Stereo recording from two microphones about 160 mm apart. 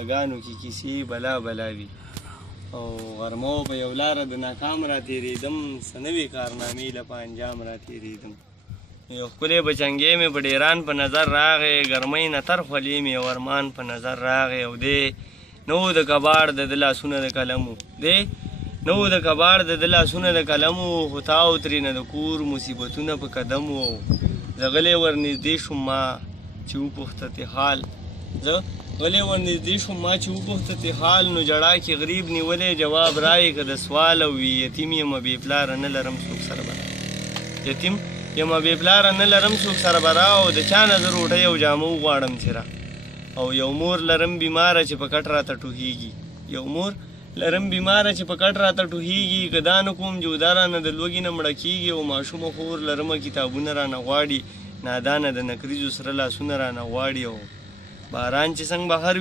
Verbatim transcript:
غانو کې کیسې بلا بلا وي او غرمو په یو لاره د ناکام را تېرېدم څه نوې کارنامې له په انجام را تېرېدم یو ښکلی بچنګې مې په ډیران په نظر راغی ګرمۍ نه تر خولې مې یو ارمان په نظر راغی او دی نو د کباړ د ده لاسونه د قلمو دی نو د کباړ د ده لاسونه د قلمو خو تاو ترېنه د کور مصیبتونه په قدم و زه غلی ورنږدې شوم ما چې وپوښتتې حال زه غلی ورنږدې شوم ما چې وپوښتتې حال نو جړا کې غریب نیولی جواب رایې که د سوال او وي یتیم یمه بې پلاره نه لرم څوک سره به یتیم یمه بې پلاره نه لرم څوک سره به را او د چا نه زه روټۍ او جامه وغواړم چې را او یو مور لرم بیماره چې په کټ راته ټوهېږي یو مور لرم بیماره چې په کټ راته ټوهېږي که دا نه کوم جودا رانه د لوږې نه مړه کېږي او ماشومه خور لرمه کتابونه رانه غواړي نادانه د نکریزو سره لاسونه رانه غواړي او باران چې څنګه بهر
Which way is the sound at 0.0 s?
45° right (ahead or behind).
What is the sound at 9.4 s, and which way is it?
A man's voice, 15° left (ahead or behind).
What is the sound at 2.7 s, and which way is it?
Speech, 35° left (ahead or behind).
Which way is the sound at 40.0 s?
10° left (ahead or behind).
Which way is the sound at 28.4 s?
30° left (ahead or behind).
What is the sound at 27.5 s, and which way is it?
Speech, 20° left (ahead or behind).